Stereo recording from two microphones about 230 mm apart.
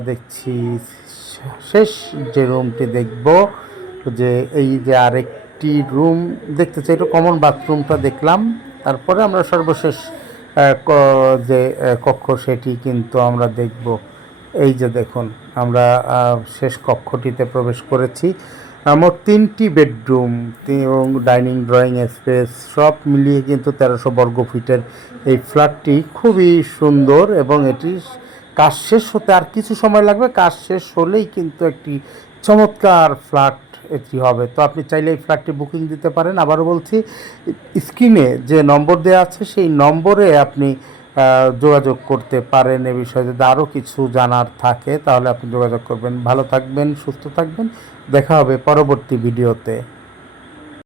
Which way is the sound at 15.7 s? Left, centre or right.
Right.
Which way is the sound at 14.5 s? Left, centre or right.
Centre.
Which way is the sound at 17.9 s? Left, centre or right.
Centre.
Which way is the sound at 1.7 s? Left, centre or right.
Centre.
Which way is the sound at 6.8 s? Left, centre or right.
Centre.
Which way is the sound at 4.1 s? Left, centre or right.
Centre.